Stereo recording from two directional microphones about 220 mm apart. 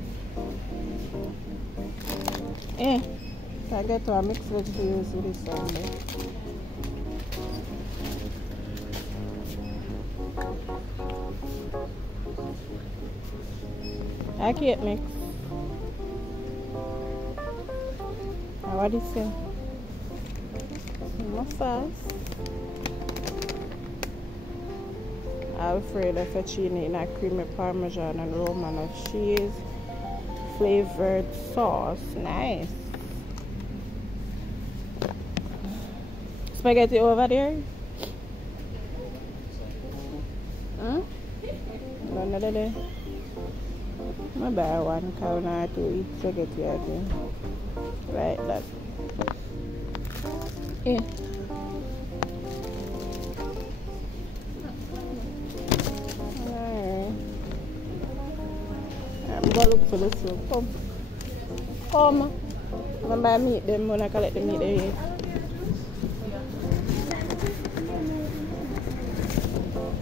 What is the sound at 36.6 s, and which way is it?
Speech, centre (ahead or behind).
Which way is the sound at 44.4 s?
10° right (ahead or behind).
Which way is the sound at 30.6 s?
5° right (ahead or behind).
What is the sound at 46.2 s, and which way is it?
Speech, 20° left (ahead or behind).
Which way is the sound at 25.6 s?
Centre (ahead or behind).